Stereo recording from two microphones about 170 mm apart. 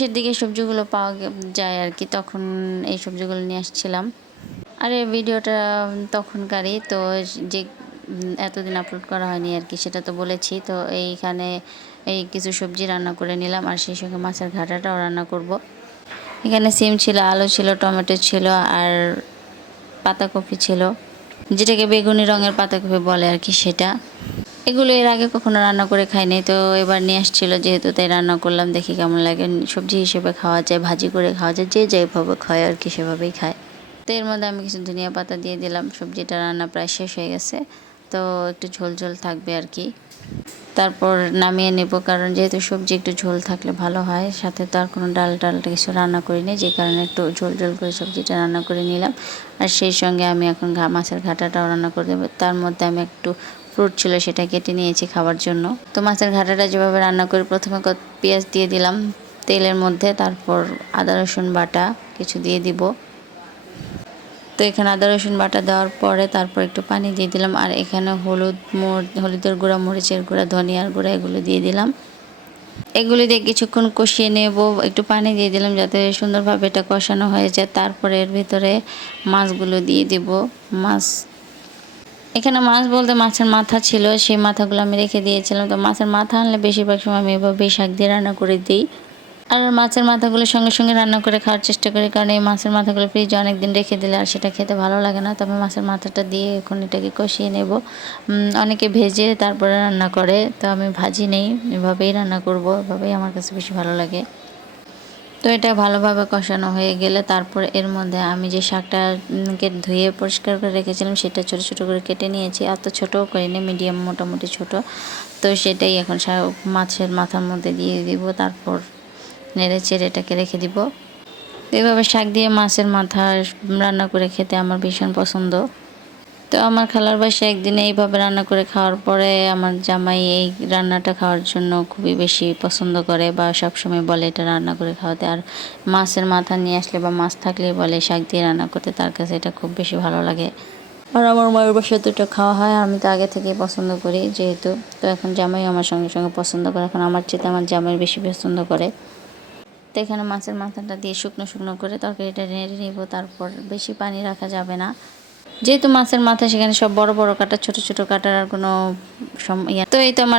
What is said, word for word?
এর দিকে সবজিগুলো পাওয়া যায় আর কি, তখন এই সবজিগুলো নিয়ে আসছিলাম। আর এই ভিডিওটা তখনকারই, তো যে এতদিন আপলোড করা হয়নি আর কি, সেটা তো বলেছি। তো এইখানে এই কিছু সবজি রান্না করে নিলাম, আর সেই সঙ্গে মাছের ঘাটাটাও রান্না করব। এখানে সিম ছিল, আলু ছিল, টমেটো ছিল, আর পাতাকপি ছিল, যেটাকে বেগুনি রঙের পাতাকপি বলে আর কি সেটা। এগুলো এর আগে কখনো রান্না করে খাইনি, তো এবার নিয়ে আসছিল যেহেতু, তাই রান্না করলাম, দেখি কেমন লাগে। সবজি হিসেবে খাওয়া যায়, ভাজি করে খাওয়া যায়, যে যেভাবে খায় আর কি সেভাবেই খায়। তো এর মধ্যে আমি কিছু ধনিয়া পাতা দিয়ে দিলাম। সবজিটা রান্না প্রায় শেষ হয়ে গেছে, তো একটু ঝোল ঝোল থাকবে আর কি। তারপর নামিয়ে নেব, কারণ যেহেতু সবজি একটু ঝোল থাকলে ভালো হয়। সাথে তো আর কোনো ডাল টালটা কিছু রান্না করিনি, যে কারণে একটু ঝোল ঝোল করে সবজিটা রান্না করে নিলাম। আর সেই সঙ্গে আমি এখন মাছের ঘাটাটাও রান্না করে দেবো। তার মধ্যে আমি একটু ফ্রুট ছিল, সেটা কেটে নিয়েছি খাবার জন্য। তো মাছের ঘাটাটা যেভাবে রান্না করি, প্রথমে পেঁয়াজ দিয়ে দিলাম তেলের মধ্যে, তারপর আদা রসুন বাটা কিছু দিয়ে দিব। তো এখানে আদা রসুন বাটা দেওয়ার পরে তারপর একটু পানি দিয়ে দিলাম। আর এখানে হলুদ হলুদের গুঁড়া, মরিচের গুঁড়া, ধনিয়ার গুঁড়া এগুলো দিয়ে দিলাম। এগুলি দিয়ে কিছুক্ষণ কষিয়ে নেব। একটু পানি দিয়ে দিলাম যাতে সুন্দরভাবে এটা কষানো হয়ে যায়। তারপরে এর ভিতরে মাছগুলো দিয়ে দেব। মাছ এখানে মাছ বলতে মাছের মাথা ছিল, সেই মাথাগুলো আমি রেখে দিয়েছিলাম। তো মাছের মাথা আনলে বেশিরভাগ সময় আমি এভাবে শাক দিয়ে রান্না করে দিই। আর মাছের মাথাগুলো সঙ্গে সঙ্গে রান্না করে খাওয়ার চেষ্টা করি, কারণ এই মাছের মাথাগুলো ফ্রিজে অনেক দিন রেখে দিলে আর সেটা খেতে ভালো লাগে না। তবে মাছের মাথাটা দিয়ে এখন এটাকে কষিয়ে নেব। অনেকে ভেজে তারপরে রান্না করে, তো আমি ভাজি নেই, এভাবেই রান্না করব, এভাবেই আমার কাছে বেশি ভালো লাগে। তো এটা ভালোভাবে কষানো হয়ে গেলে তারপর এর মধ্যে আমি যে শাকটাকে ধুয়ে পরিষ্কার করে রেখেছিলাম সেটা ছোটো ছোটো করে কেটে নিয়েছি। এত ছোটোও করিনি, মিডিয়াম মোটামুটি ছোটো। তো সেটাই এখন মাছের মাথার মধ্যে দিয়ে দিব, তারপর নেড়ে চেড়ে এটাকে রেখে দিব। এইভাবে শাক দিয়ে মাছের মাথা রান্না করে খেতে আমার ভীষণ পছন্দ। তো আমার খালার বাসায় একদিন এইভাবে রান্না করে খাওয়ার পরে আমার জামাই এই রান্নাটা খাওয়ার জন্য খুবই বেশি পছন্দ করে, বা সবসময় বলে এটা রান্না করে খাওয়াতে। আর মাছের মাথা নিয়ে আসলে বা মাছ থাকলেই বলে শাক দিয়ে রান্না করতে, তার কাছে এটা খুব বেশি ভালো লাগে। আর আমার মায়ের বাসায় তো এটা খাওয়া হয়, আমি তো আগে থেকেই পছন্দ করি যেহেতু। তো এখন জামাই আমার সঙ্গে সঙ্গে পছন্দ করে, এখন আমার চেয়ে আমার জামাই বেশি পছন্দ করে। তো এখানে মাছের মাথাটা দিয়ে শুকনো শুকনো করে তরকারিটা নেড়ে নিব। তারপর বেশি পানি রাখা যাবে না, যেহেতু মাছের মাথা সেখানে সব বড় বড় কাটা, ছোট ছোট কাটার আর কোনো সময়। তো এই তো আমার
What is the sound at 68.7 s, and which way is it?
A woman's voice, 25° right (ahead or behind).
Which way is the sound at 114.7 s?
35° right (ahead or behind).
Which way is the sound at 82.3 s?
30° right (ahead or behind).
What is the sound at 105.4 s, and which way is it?
A woman's voice, 35° right (ahead or behind).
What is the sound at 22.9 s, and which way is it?
A woman's voice, 40° right (ahead or behind).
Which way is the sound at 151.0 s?
35° right (ahead or behind).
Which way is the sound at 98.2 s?
20° right (ahead or behind).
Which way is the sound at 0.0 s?
40° right (ahead or behind).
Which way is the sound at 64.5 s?
35° right (ahead or behind).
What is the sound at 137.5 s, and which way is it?
A woman's voice, 35° right (ahead or behind).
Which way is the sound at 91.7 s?
35° right (ahead or behind).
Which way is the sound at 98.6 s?
35° right (ahead or behind).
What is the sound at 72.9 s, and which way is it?
A woman's voice, 40° right (ahead or behind).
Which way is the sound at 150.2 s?
20° right (ahead or behind).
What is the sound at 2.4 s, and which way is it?
A woman's voice, 15° right (ahead or behind).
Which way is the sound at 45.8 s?
35° right (ahead or behind).